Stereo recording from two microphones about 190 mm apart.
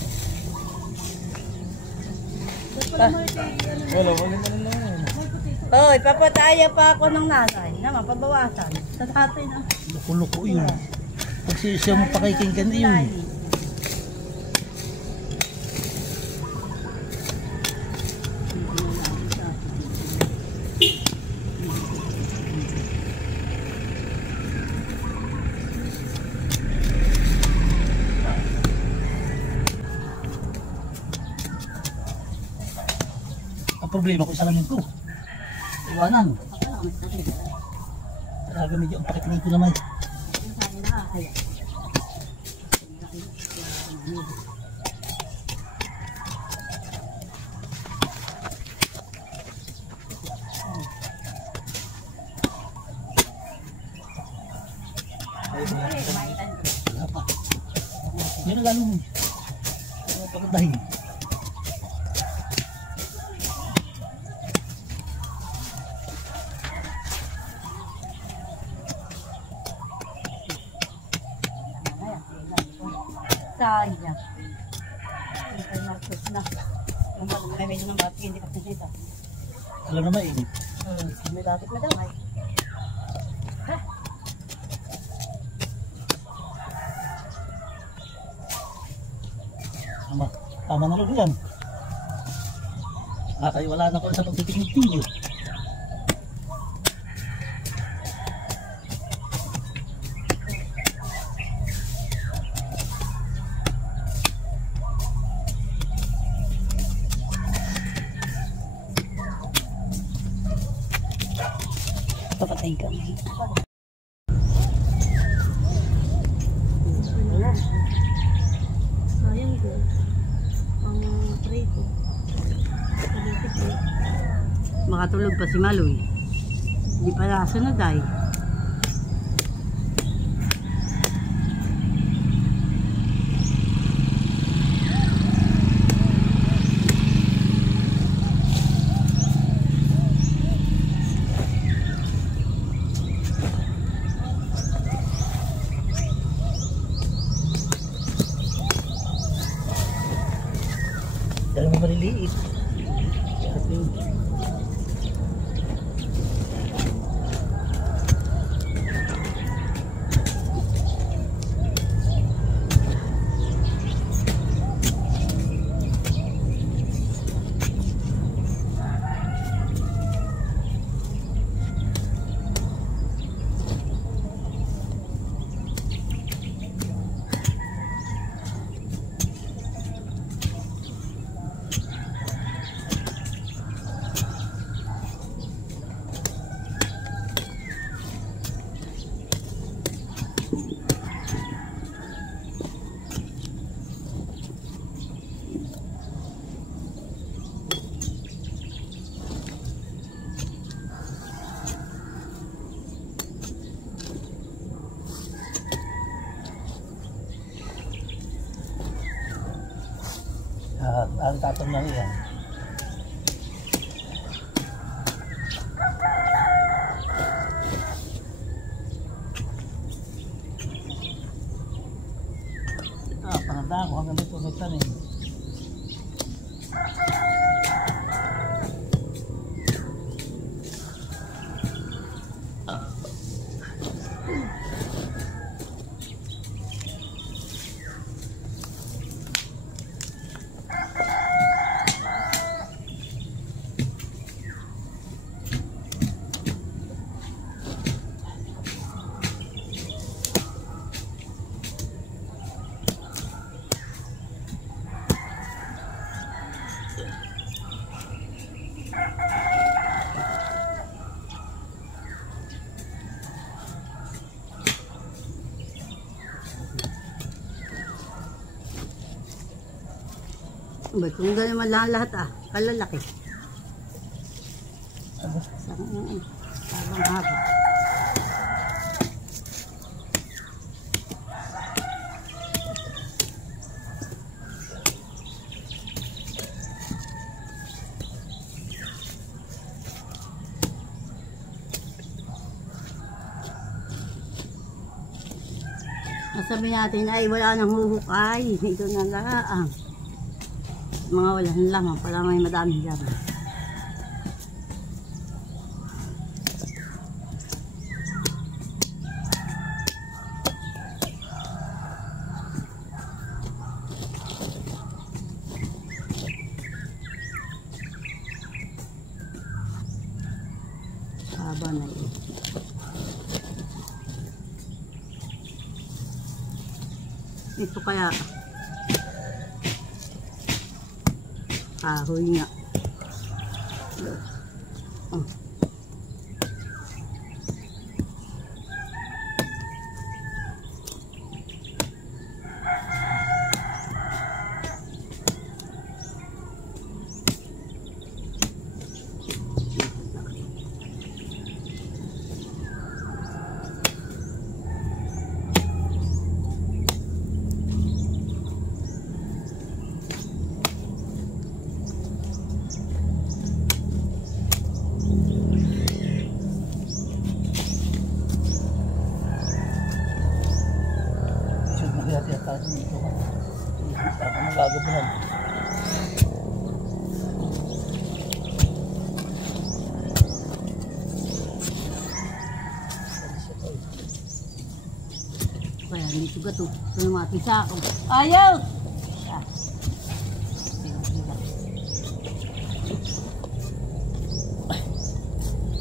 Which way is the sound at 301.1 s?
20° left (ahead or behind).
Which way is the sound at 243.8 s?
60° left (ahead or behind).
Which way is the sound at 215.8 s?
50° left (ahead or behind).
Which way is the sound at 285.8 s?
60° right (ahead or behind).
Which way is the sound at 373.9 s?
55° left (ahead or behind).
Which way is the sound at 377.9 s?
25° left (ahead or behind).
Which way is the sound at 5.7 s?
60° left (ahead or behind).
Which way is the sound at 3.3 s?
Centre (ahead or behind).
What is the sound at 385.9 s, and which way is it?
Speech, 25° left (ahead or behind).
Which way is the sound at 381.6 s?
25° left (ahead or behind).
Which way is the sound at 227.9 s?
55° left (ahead or behind).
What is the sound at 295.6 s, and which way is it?
Speech, 25° left (ahead or behind).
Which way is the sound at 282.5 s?
10° left (ahead or behind).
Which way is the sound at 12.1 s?
Centre (ahead or behind).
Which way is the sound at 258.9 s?
50° left (ahead or behind).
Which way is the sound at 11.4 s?
Centre (ahead or behind).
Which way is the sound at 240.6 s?
55° left (ahead or behind).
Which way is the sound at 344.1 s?
50° left (ahead or behind).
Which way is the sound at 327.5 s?
15° left (ahead or behind).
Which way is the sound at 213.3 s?
20° left (ahead or behind).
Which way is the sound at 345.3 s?
10° left (ahead or behind).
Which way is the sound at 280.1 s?
10° left (ahead or behind).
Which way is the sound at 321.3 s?
25° left (ahead or behind).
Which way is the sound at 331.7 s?
15° left (ahead or behind).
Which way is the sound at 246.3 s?
20° left (ahead or behind).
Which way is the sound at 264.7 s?
60° left (ahead or behind).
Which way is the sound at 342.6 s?
55° left (ahead or behind).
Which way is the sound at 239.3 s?
5° right (ahead or behind).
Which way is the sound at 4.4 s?
Centre (ahead or behind).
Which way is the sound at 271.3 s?
15° left (ahead or behind).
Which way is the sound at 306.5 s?
15° left (ahead or behind).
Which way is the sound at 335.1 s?
20° left (ahead or behind).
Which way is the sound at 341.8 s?
10° left (ahead or behind).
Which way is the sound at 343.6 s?
55° left (ahead or behind).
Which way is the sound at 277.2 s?
55° left (ahead or behind).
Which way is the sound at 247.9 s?
60° left (ahead or behind).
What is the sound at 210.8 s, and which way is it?
Speech, 20° left (ahead or behind).